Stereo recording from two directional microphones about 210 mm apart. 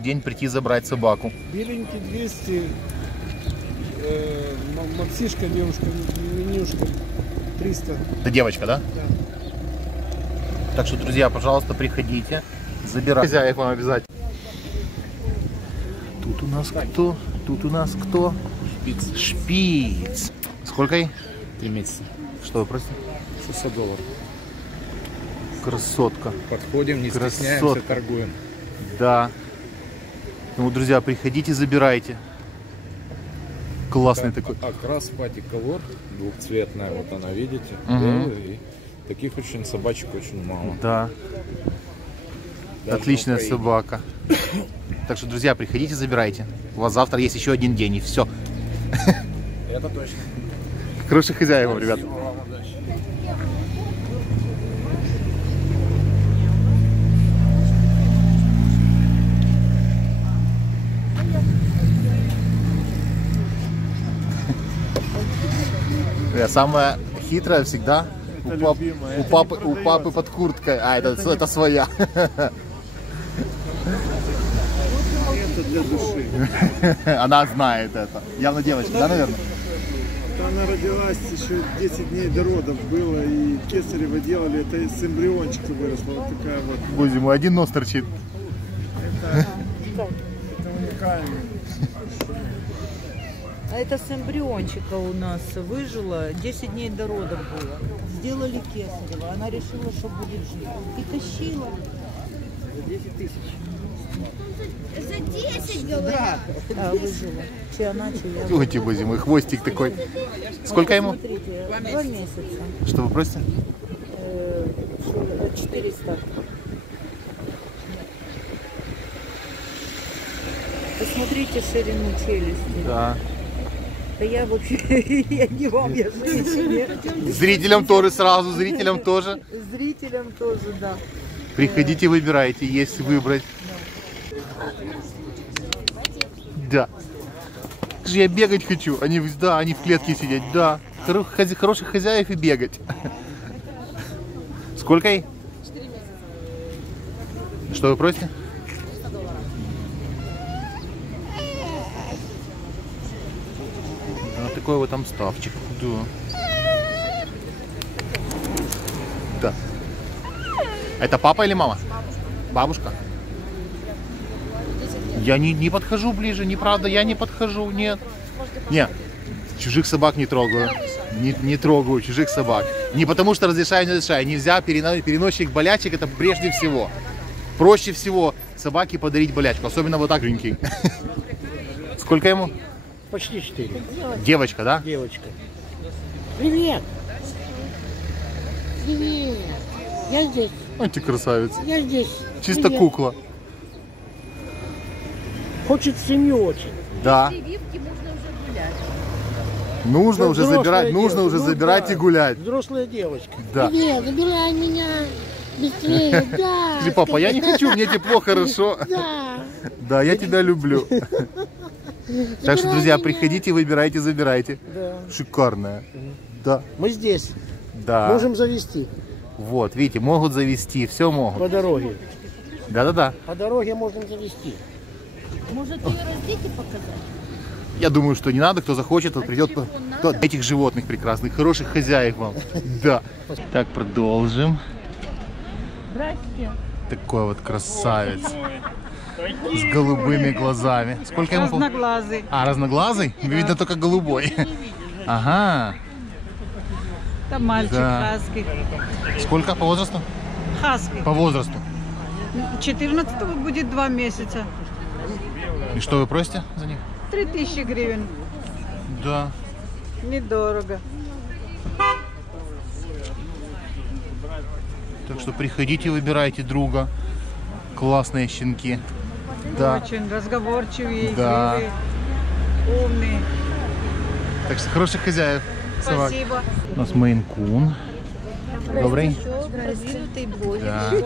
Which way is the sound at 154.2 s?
10° left (ahead or behind).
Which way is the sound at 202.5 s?
Centre (ahead or behind).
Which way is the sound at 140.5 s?
5° left (ahead or behind).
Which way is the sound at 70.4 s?
20° left (ahead or behind).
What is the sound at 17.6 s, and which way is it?
Speech, 15° left (ahead or behind).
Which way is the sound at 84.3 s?
55° left (ahead or behind).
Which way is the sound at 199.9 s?
15° left (ahead or behind).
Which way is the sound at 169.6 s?
5° left (ahead or behind).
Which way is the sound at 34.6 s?
40° left (ahead or behind).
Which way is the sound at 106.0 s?
45° left (ahead or behind).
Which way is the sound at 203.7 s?
25° left (ahead or behind).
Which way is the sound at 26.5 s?
50° left (ahead or behind).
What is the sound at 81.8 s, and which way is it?
Speech, 55° left (ahead or behind).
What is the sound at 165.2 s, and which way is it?
Speech, 5° left (ahead or behind).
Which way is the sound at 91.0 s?
50° left (ahead or behind).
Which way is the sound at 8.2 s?
Centre (ahead or behind).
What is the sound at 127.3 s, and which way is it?
Speech, centre (ahead or behind).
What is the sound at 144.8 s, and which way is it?
Speech, 10° left (ahead or behind).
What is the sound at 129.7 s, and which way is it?
Speech, 20° right (ahead or behind).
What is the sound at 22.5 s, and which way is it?
Speech, 5° right (ahead or behind).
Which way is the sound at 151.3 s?
5° right (ahead or behind).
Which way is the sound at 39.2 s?
35° left (ahead or behind).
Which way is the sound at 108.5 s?
5° right (ahead or behind).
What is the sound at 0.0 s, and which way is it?
Speech, centre (ahead or behind).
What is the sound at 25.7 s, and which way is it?
Speech, 5° left (ahead or behind).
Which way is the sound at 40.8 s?
10° left (ahead or behind).